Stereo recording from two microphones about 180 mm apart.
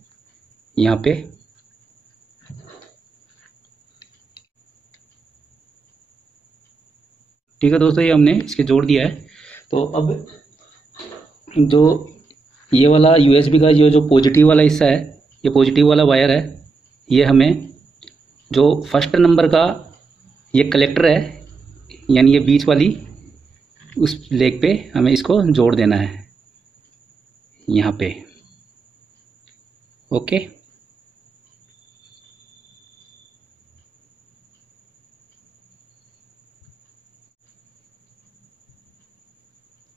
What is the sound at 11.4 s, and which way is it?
A man's voice, 35° left (ahead or behind).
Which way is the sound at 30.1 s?
5° right (ahead or behind).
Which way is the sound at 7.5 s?
5° left (ahead or behind).